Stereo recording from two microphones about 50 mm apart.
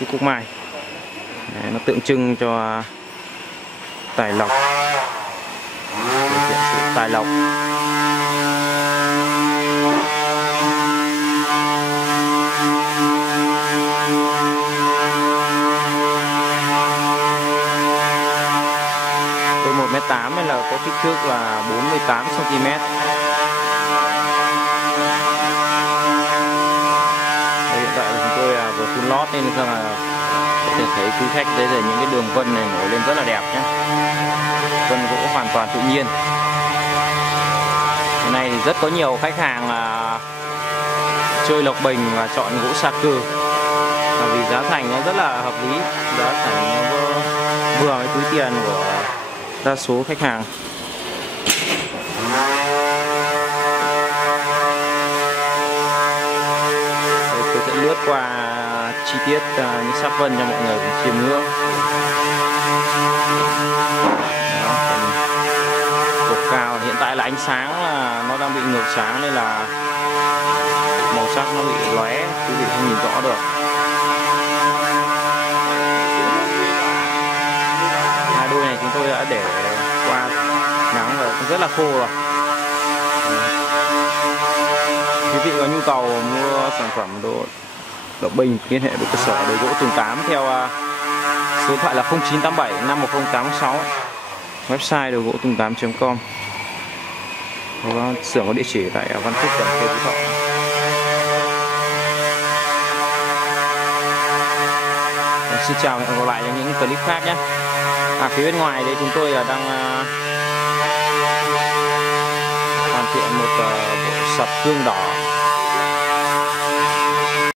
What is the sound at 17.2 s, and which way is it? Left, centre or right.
Vehicle, right.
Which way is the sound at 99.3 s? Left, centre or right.
Right.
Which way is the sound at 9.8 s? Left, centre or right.
Right.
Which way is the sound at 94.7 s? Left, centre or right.
Centre.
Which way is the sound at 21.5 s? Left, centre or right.
Right.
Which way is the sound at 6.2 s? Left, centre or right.
Right.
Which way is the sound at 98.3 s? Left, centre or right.
Centre.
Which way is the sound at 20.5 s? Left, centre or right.
Right.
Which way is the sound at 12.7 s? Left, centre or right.
Right.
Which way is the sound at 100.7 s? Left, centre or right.
Right.